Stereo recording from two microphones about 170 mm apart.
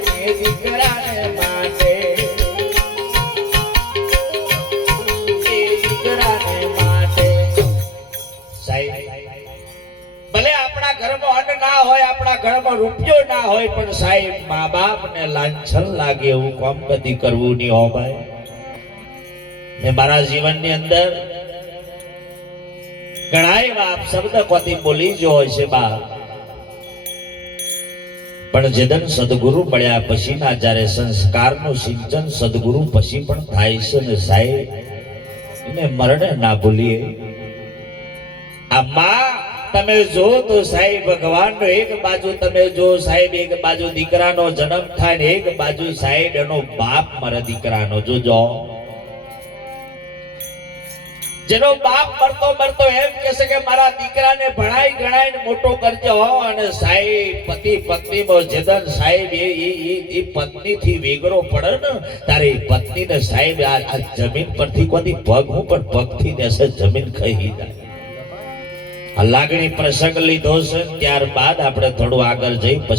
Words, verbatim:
દીકરાને માટે દીકરાને માટે સાહેબ ભલે આપણા ઘરમાં અન્ન ના હોય આપણા ઘરમાં રૂપિયો ના હોય પણ સાહેબ મા બાપ ને લાંછન લાગે એવું કામ કદી કરવું નહીં હો ભાઈ મેં મારા જીવનની અંદર ઘણા એવા આપ શબ્દ કોતી બોલી જો હોય છે બા પણ જેદન સદગુરુ મળ્યા પછીના જ્યારે સંસ્કારનું સિંચન સદગુરુ પછી પણ થાય છે ને સાહેબ એને મરણે ના ભૂલીએ આ માં તમે જો તો સાહેબ ભગવાનનો એક બાજુ તમે જો સાહેબ એક બાજુ દીકરાનો જન્મ થાય ને એક બાજુ સાહેબ એનો બાપ મારા દીકરાનો જોજો જેનો બાપ મરતો મરતો એમ કહેશે કે મારા દીકરાને ભણાઈ ગણાઈને મોટો કરજો અને સાહેબ પતિ પત્નીમાં જેદન સાહેબ એ એ પત્નીથી વેગરો પડે ને તારે પત્નીને સાહેબ આ જમીન પરથી કોઈ પગ હું પણ પગથી દેશે જમીન ખાઈ જાય આ લાગણી પ્રસંગ લીધો છે ત્યારબાદ આપણે થોડું આગળ જઈ પછી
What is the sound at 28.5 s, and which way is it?
A man's voice, 30° right (ahead or behind).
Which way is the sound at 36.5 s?
30° right (ahead or behind).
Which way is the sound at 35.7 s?
30° right (ahead or behind).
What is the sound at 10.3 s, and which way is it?
A man's voice, 30° right (ahead or behind).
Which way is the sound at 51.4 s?
30° right (ahead or behind).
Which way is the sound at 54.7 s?
30° right (ahead or behind).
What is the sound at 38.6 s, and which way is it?
A man's voice, 30° right (ahead or behind).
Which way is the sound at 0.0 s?
30° right (ahead or behind).